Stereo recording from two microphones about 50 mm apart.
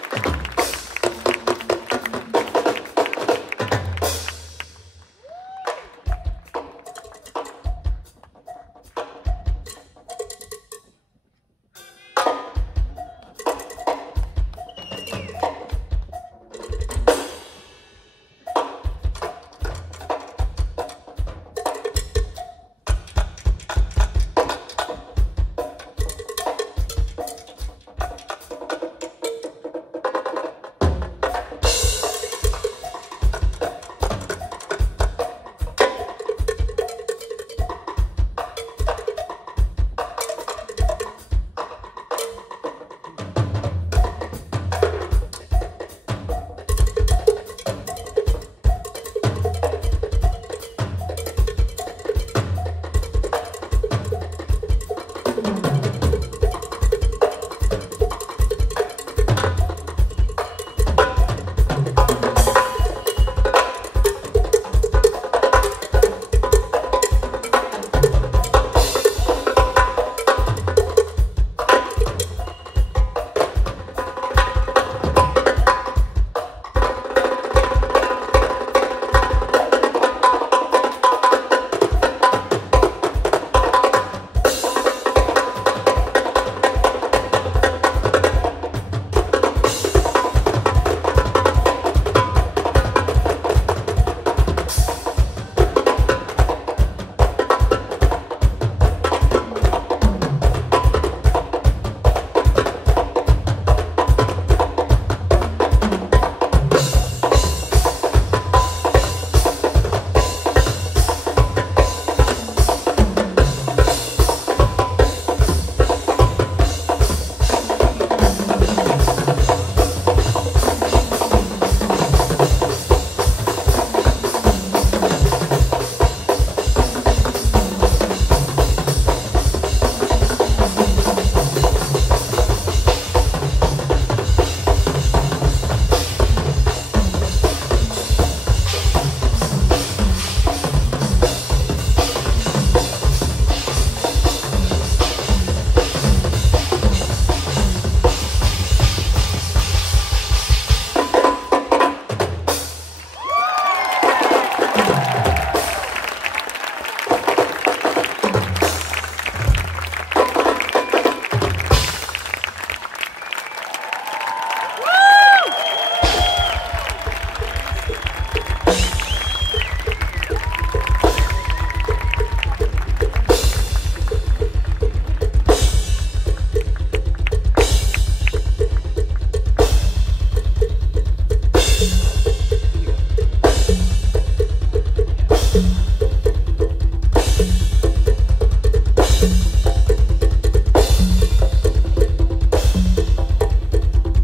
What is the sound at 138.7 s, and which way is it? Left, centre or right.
Music, centre.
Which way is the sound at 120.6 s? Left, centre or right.
Centre.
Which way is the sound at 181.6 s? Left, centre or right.
Centre.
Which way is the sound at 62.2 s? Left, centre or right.
Right.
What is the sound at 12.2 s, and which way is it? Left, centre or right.
Music, right.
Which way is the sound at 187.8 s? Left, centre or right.
Right.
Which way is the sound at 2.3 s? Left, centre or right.
Centre.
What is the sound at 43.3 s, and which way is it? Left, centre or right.
Music, centre.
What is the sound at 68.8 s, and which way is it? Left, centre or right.
Drum, centre.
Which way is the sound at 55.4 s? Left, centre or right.
Right.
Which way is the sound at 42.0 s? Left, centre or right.
Right.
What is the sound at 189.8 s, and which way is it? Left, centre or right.
Music, right.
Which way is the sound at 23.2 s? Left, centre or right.
Right.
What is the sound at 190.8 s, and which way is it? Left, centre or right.
Drum, centre.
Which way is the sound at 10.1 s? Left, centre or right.
Right.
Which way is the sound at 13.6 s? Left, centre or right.
Right.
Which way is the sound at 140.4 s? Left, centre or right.
Centre.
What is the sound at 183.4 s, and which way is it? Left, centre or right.
Drum kit, centre.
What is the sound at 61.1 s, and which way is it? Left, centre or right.
Wood block, centre.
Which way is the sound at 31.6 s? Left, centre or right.
Centre.